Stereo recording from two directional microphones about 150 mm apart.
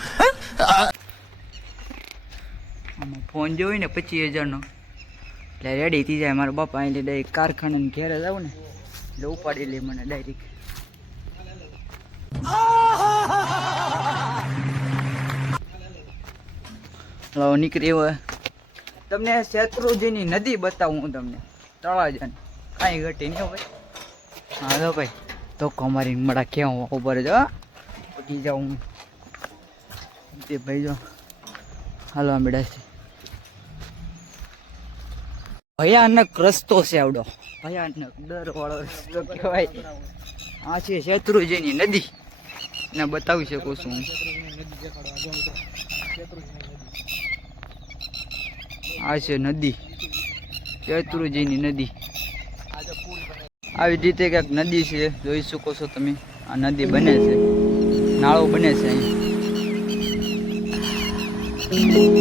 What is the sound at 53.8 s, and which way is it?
Speech, centre (ahead or behind).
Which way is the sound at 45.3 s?
35° left (ahead or behind).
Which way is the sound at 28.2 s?
55° left (ahead or behind).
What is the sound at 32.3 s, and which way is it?
Speech, 35° right (ahead or behind).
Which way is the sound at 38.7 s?
Centre (ahead or behind).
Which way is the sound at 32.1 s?
25° right (ahead or behind).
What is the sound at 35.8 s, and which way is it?
Speech, 35° right (ahead or behind).